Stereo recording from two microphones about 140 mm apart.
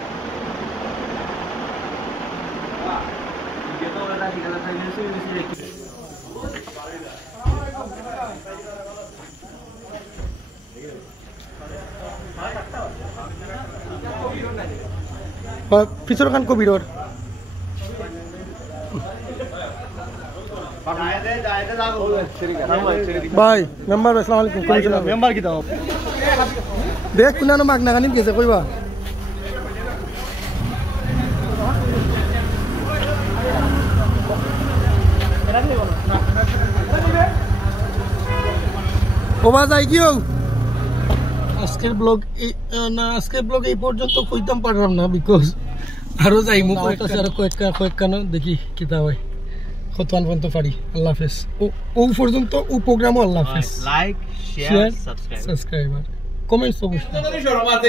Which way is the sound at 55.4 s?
40° left (ahead or behind).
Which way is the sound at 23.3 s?
15° left (ahead or behind).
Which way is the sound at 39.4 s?
10° left (ahead or behind).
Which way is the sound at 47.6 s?
30° left (ahead or behind).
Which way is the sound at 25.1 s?
Centre (ahead or behind).